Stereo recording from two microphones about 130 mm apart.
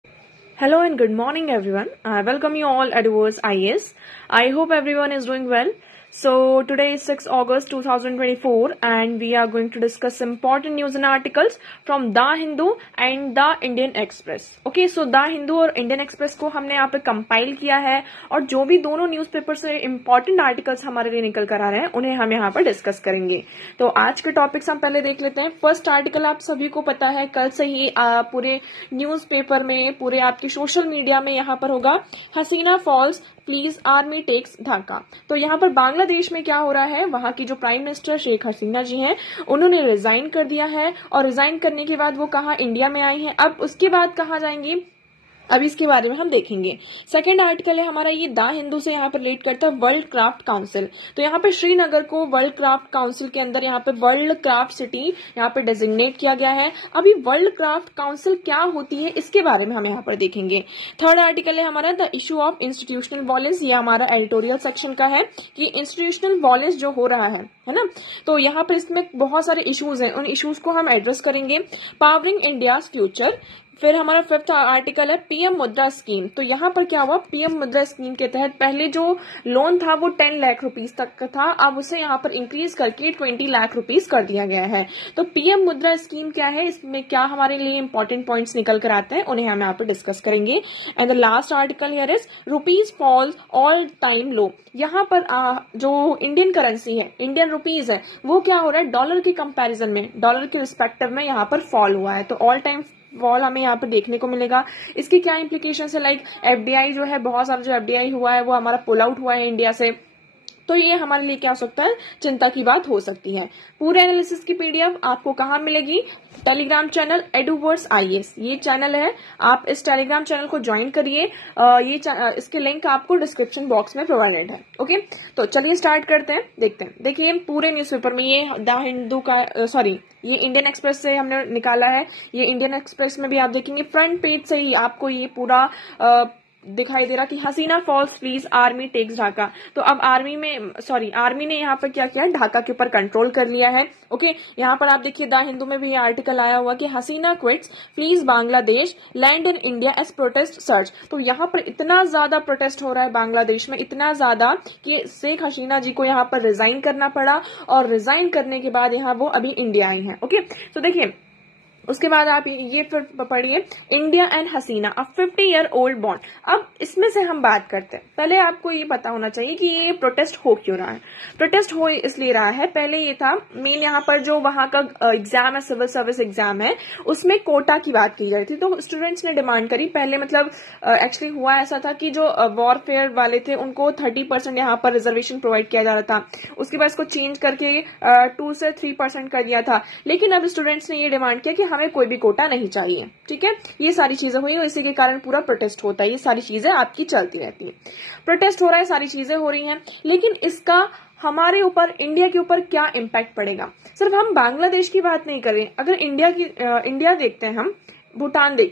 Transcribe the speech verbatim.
Hello and good morning everyone. I welcome you all at Verse I A S. I hope everyone is doing well. So today is sixth August two thousand twenty-four and we are going to discuss important news and articles from The Hindu and The Indian Express. Okay, so The Hindu और Indian Express को हमने यहाँ पे compile किया है और जो भी दोनों न्यूज़पेपर से इम्पोर्टेंट आर्टिकल्स हमारे लिए निकल कर आ रहे हैं उन्हें हम यहाँ पर डिस्कस करेंगे. तो आज के टॉपिक्स हम पहले देख लेते हैं. फर्स्ट आर्टिकल आप सभी को पता है कल से ही आ, पूरे न्यूज़पेपर में पूरे आपके सोशल मीडिया में यहाँ पर होगा हसीना false please army takes Dhaka. तो यहाँ पर बांग्लादेश में क्या हो रहा है, वहां की जो प्राइम मिनिस्टर शेख हसीना जी हैं उन्होंने रिजाइन कर दिया है और रिजाइन करने के बाद वो कहाँ इंडिया में आई हैं. अब उसके बाद कहाँ जाएंगी, अब इसके बारे में हम देखेंगे. सेकंड आर्टिकल है हमारा ये द हिंदू से यहाँ पर रिलेट करता है वर्ल्ड क्राफ्ट काउंसिल. तो यहाँ पे श्रीनगर को वर्ल्ड क्राफ्ट काउंसिल के अंदर यहाँ पे वर्ल्ड क्राफ्ट सिटी यहाँ पे डेजिग्नेट किया गया है. अभी वर्ल्ड क्राफ्ट काउंसिल क्या होती है इसके बारे में हम यहाँ पर देखेंगे. थर्ड आर्टिकल है हमारा the issue of institutional violence. ये हमारा एडिटोरियल सेक्शन का है कि इंस्टीट्यूशनल वॉयलेंस जो हो रहा है है ना, तो यहाँ पर इसमें बहुत सारे इश्यूज हैं, उन इश्यूज को हम एड्रेस करेंगे. Powering India's future. फिर हमारा फिफ्थ आर्टिकल है पीएम मुद्रा स्कीम. तो यहाँ पर क्या हुआ, पीएम मुद्रा स्कीम के तहत पहले जो लोन था वो टेन लाख रुपीस तक का था, अब उसे यहाँ पर इंक्रीज करके ट्वेंटी लाख रुपीस कर दिया गया है. तो पीएम मुद्रा स्कीम क्या है, इसमें क्या हमारे लिए इंपॉर्टेंट पॉइंट्स निकल कर आते हैं उन्हें हम यहाँ पर डिस्कस करेंगे. And the last article here is rupees false all time लो. यहाँ पर आ, जो इंडियन करेंसी है, इंडियन रुपीज है, वो क्या हो रहा है डॉलर के कंपेरिजन में, डॉलर के रिस्पेक्टिव में यहाँ पर फॉल हुआ है. तो ऑल टाइम फॉल हमें यहाँ पर देखने को मिलेगा. इसकी क्या इंप्लीकेशन है, लाइक एफडीआई जो है, बहुत सारा जो एफडीआई हुआ है वो हमारा पुल आउट हुआ है इंडिया से, तो ये हमारे लिए क्या हो सकता है, चिंता की बात हो सकती है. पूरे एनालिसिस की पीडीएफ आपको कहाँ मिलेगी, Telegram channel एडुवर्स I A S, ये चैनल है, आप इस टेलीग्राम चैनल को ज्वाइन करिए. ये इसके लिंक आपको डिस्क्रिप्शन बॉक्स में प्रोवाइडेड है. ओके, तो चलिए स्टार्ट करते हैं, देखते हैं. देखिए पूरे न्यूज़पेपर में ये द हिंदू का सॉरी ये इंडियन एक्सप्रेस से हमने निकाला है. ये इंडियन एक्सप्रेस में भी आप देखेंगे फ्रंट पेज से ही आपको ये पूरा आ, दिखाई दे रहा कि हसीना false please army takes Dhaka. तो अब आर्मी में सॉरी आर्मी ने यहाँ पर क्या किया, ढाका के ऊपर कंट्रोल कर लिया है. ओके, यहाँ पर आप देखिए द हिंदू में भी आर्टिकल आया हुआ कि हसीना quits please Bangladesh land in India as protest search. तो यहाँ पर इतना ज्यादा प्रोटेस्ट हो रहा है बांग्लादेश में, इतना ज्यादा कि शेख हसीना जी को यहाँ पर रिजाइन करना पड़ा और रिजाइन करने के बाद यहाँ वो अभी इंडिया आई है. ओके, तो देखिए उसके बाद आप ये फिर पढ़िए India and Hasina a fifty year old bond. अब इसमें से हम बात करते हैं. पहले आपको ये पता होना चाहिए कि ये प्रोटेस्ट हो क्यों रहा है. प्रोटेस्ट हो इसलिए रहा है, पहले ये था मेन यहाँ पर जो वहां का एग्जाम है, सिविल सर्विस एग्जाम है, उसमें कोटा की बात की जाती थी. तो स्टूडेंट्स ने डिमांड करी, पहले मतलब एक्चुअली हुआ ऐसा था कि जो वॉरफेयर वाले थे उनको थर्टी परसेंट यहाँ पर रिजर्वेशन प्रोवाइड किया जा रहा था, उसके बाद इसको चेंज करके टू से थ्री परसेंट कर दिया था. लेकिन अब स्टूडेंट्स ने ये डिमांड किया कि हमें कोई भी कोटा नहीं चाहिए. ठीक है, ये सारी चीजें हुई और इसी के कारण पूरा प्रोटेस्ट होता है. ये सारी चीजें आपकी चलती रहती हैं, प्रोटेस्ट हो रहा है, सारी चीजें हो रही हैं, लेकिन इसका हमारे ऊपर, इंडिया के ऊपर क्या इम्पैक्ट पड़ेगा. सिर्फ हम बांग्लादेश की बात नहीं कर रहे हैं, अगर इंडिया की इंडिया देखते हैं, हम भूटान देखते हैं,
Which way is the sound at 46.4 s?
45° left (ahead or behind).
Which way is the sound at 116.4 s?
35° left (ahead or behind).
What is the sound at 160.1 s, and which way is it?
A woman's voice, 15° left (ahead or behind).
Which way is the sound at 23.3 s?
20° left (ahead or behind).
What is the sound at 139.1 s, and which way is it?
A woman's voice, 15° left (ahead or behind).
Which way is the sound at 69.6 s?
30° left (ahead or behind).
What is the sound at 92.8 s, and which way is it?
A woman's voice, 35° left (ahead or behind).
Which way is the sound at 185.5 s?
25° left (ahead or behind).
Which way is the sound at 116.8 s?
20° left (ahead or behind).